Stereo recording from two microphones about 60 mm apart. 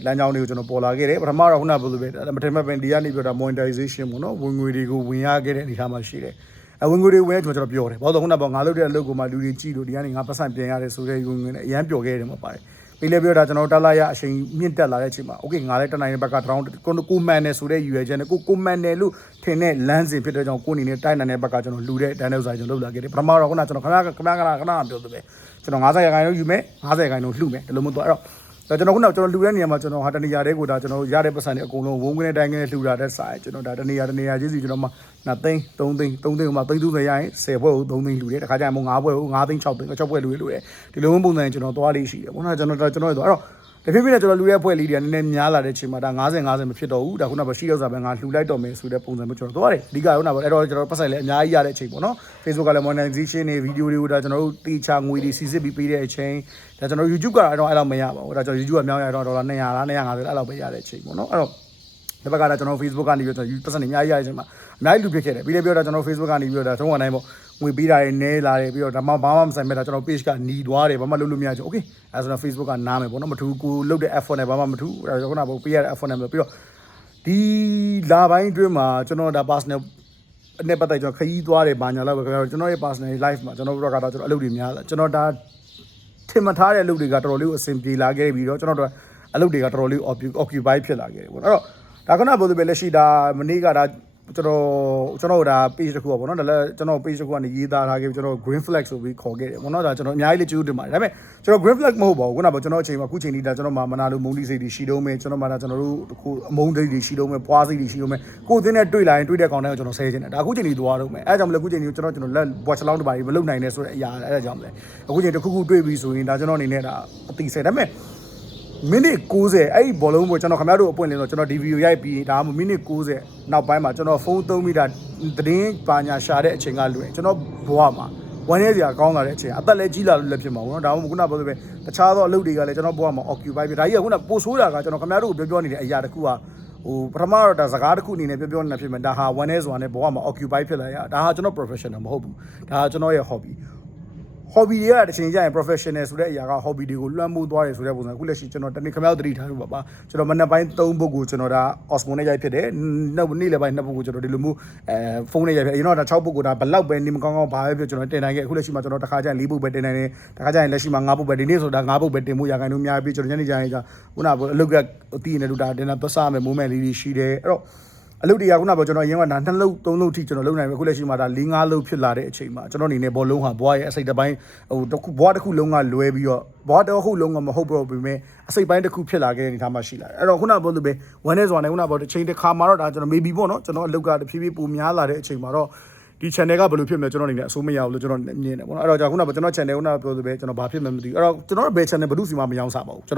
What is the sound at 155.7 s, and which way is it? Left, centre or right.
A man's voice, right.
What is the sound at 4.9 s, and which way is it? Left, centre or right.
A man's voice, right.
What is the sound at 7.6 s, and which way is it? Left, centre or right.
A man's voice, right.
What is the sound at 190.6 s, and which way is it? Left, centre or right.
Speech, right.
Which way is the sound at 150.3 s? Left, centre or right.
Right.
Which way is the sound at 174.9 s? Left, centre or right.
Right.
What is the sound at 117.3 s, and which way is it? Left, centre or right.
A man's voice, right.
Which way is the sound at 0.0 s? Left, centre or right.
Right.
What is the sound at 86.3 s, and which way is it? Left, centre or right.
Speech, right.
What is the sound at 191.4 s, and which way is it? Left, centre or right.
Speech, right.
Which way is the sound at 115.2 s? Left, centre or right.
Right.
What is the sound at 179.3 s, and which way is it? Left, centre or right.
Speech, right.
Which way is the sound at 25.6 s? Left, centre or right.
Right.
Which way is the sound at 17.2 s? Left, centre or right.
Right.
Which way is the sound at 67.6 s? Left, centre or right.
Right.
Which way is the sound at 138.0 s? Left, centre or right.
Right.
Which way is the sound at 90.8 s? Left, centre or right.
Right.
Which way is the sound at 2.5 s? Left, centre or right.
Right.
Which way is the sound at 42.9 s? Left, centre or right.
Right.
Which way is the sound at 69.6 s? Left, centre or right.
Right.